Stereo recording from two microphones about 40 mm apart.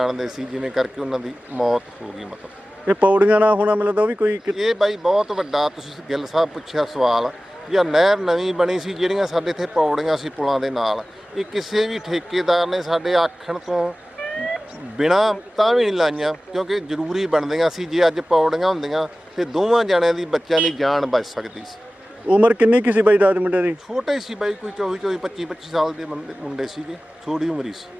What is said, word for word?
ਜਾਣਦੇ ਸੀ ਜਿਵੇਂ ਕਰਕੇ ਉਹਨਾਂ ਦੀ ਮੌਤ ਹੋ ਗਈ। ਮਤਲਬ ਇਹ ਪੌੜੀਆਂ ਨਾਲ ਹੋਣਾ ਮੈਨੂੰ ਲੱਗਦਾ ਉਹ ਵੀ ਕੋਈ ਇਹ ਬਾਈ ਬਹੁਤ ਵੱਡਾ ਤੁਸੀਂ ਗਿੱਲ ਸਾਹਿਬ ਪੁੱਛਿਆ ਸਵਾਲ ਜਾਂ ਨਹਿਰ ਨਵੀਂ ਬਣੀ ਸੀ ਜਿਹੜੀਆਂ ਸਾਡੇ ਇੱਥੇ ਪੌੜੀਆਂ ਸੀ ਪੁਲਾਂ ਦੇ ਨਾਲ, ਇਹ ਕਿਸੇ ਵੀ ਠੇਕੇਦਾਰ ਨੇ ਸਾਡੇ ਆਖਣ ਤੋਂ ਬਿਨਾਂ ਤਾਂ ਵੀ ਨਹੀਂ ਲਾਈਆਂ ਕਿਉਂਕਿ ਜ਼ਰੂਰੀ ਬਣਦੀਆਂ ਸੀ। ਜੇ ਅੱਜ ਪੌੜੀਆਂ ਹੁੰਦੀਆਂ ਤੇ ਦੋਵਾਂ ਜਣਿਆਂ ਦੀ ਬੱਚਿਆਂ ਦੀ ਜਾਨ ਬਚ ਸਕਦੀ ਸੀ। ਉਮਰ ਕਿੰਨੀ ਕੀ ਸੀ ਬਾਈ ਦਾਦ ਮੁੰਡੇ ਦੀ? ਛੋਟੇ ਸੀ ਬਾਈ, ਕੋਈ ਚੌਵੀ ਚੌਵੀ ਪੱਚੀ ਪੱਚੀ ਸਾਲ ਦੇ ਬੰਦੇ ਮੁੰਡੇ ਸੀਗੇ, ਛੋਟੀ ਉਮਰ ਹੀ ਸੀ।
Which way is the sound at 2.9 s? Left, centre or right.
Right.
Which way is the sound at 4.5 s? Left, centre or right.
Centre.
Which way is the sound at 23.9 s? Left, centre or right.
Centre.